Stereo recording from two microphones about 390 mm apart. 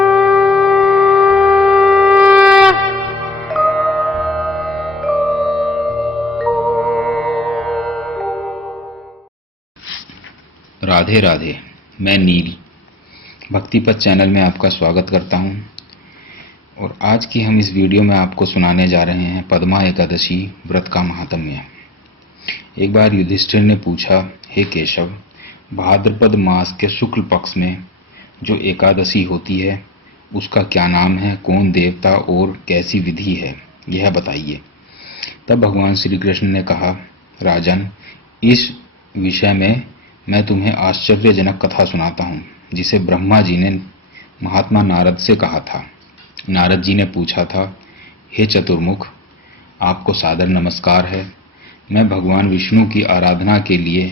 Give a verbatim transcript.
राधे राधे, मैं नील भक्तिपथ चैनल में आपका स्वागत करता हूं और आज की हम इस वीडियो में आपको सुनाने जा रहे हैं पद्मा एकादशी व्रत का महात्म्य। एक बार युधिष्ठिर ने पूछा, हे केशव, भाद्रपद मास के शुक्ल पक्ष में जो एकादशी होती है उसका क्या नाम है, कौन देवता और कैसी विधि है, यह बताइए। तब भगवान श्री कृष्ण ने कहा, राजन, इस विषय में मैं तुम्हें आश्चर्यजनक कथा सुनाता हूँ जिसे ब्रह्मा जी ने महात्मा नारद से कहा था। नारद जी ने पूछा था, हे चतुर्मुख, आपको सादर नमस्कार है। मैं भगवान विष्णु की आराधना के लिए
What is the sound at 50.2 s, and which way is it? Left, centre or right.
A man's voice, left.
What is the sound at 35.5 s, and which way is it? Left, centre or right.
Speech, left.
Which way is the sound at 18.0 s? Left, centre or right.
Left.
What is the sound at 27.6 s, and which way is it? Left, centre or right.
Speech, left.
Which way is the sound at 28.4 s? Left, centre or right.
Left.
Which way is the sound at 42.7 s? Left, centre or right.
Left.